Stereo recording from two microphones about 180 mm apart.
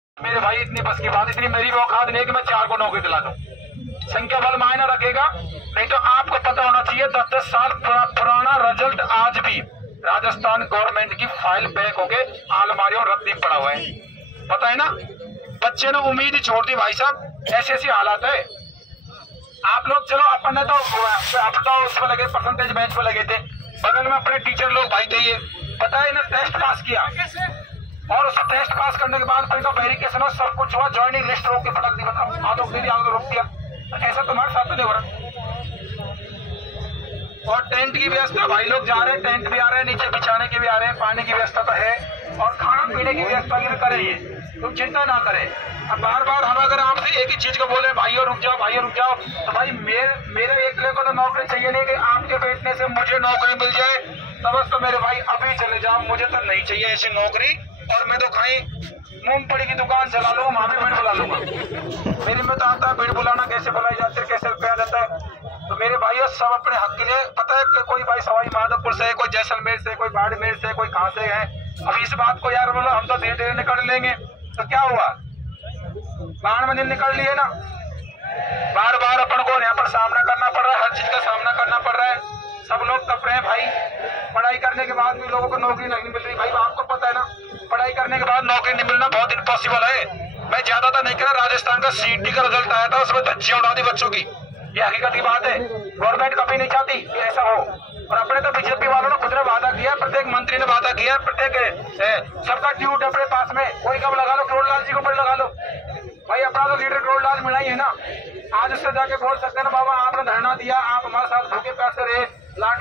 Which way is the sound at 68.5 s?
Centre (ahead or behind).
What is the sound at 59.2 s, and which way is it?
A man's voice, 55° right (ahead or behind).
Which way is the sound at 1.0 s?
10° right (ahead or behind).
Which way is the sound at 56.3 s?
45° right (ahead or behind).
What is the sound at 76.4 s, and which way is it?
Speech, 5° right (ahead or behind).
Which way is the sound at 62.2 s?
25° right (ahead or behind).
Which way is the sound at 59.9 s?
35° right (ahead or behind).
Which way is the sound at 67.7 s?
15° right (ahead or behind).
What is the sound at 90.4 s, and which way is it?
A man's voice, 5° left (ahead or behind).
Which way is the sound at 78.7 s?
5° right (ahead or behind).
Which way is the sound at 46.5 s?
5° right (ahead or behind).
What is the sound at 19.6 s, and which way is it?
A man's voice, 5° right (ahead or behind).